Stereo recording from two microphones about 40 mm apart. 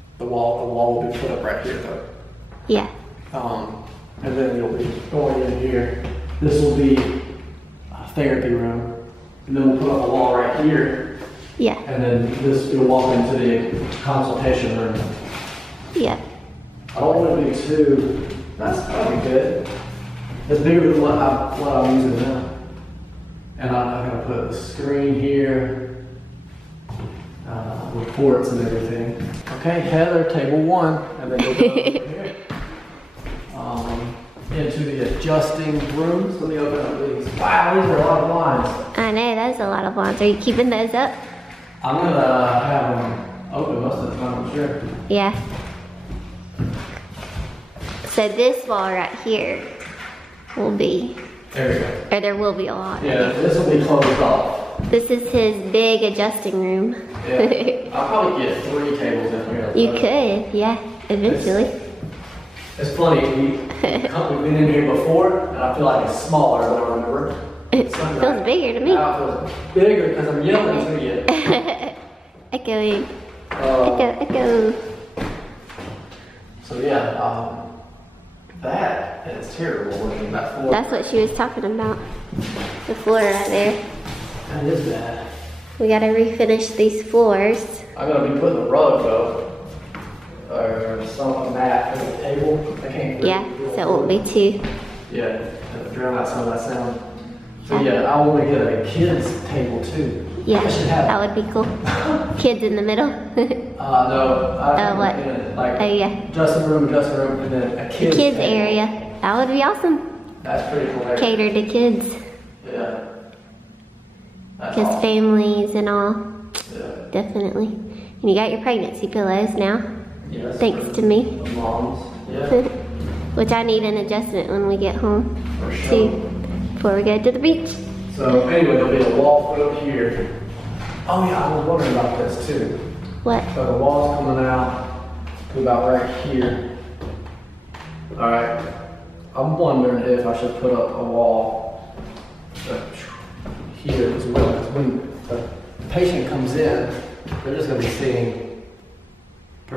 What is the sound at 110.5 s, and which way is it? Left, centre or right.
A man's voice, centre.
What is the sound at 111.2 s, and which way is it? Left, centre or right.
A woman's voice, right.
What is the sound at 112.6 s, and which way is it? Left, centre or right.
Speech, centre.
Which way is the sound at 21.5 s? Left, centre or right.
Centre.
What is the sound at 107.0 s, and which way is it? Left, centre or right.
A man's voice, centre.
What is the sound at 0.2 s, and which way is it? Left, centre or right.
A man's voice, centre.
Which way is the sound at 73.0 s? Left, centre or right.
Centre.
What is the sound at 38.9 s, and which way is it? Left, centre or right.
A woman's voice, right.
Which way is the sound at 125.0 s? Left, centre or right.
Right.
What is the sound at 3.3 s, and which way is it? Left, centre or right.
A man's voice, centre.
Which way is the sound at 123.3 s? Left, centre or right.
Right.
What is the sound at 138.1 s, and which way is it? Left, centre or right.
A man's voice, centre.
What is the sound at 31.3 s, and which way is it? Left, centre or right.
A woman's voice, right.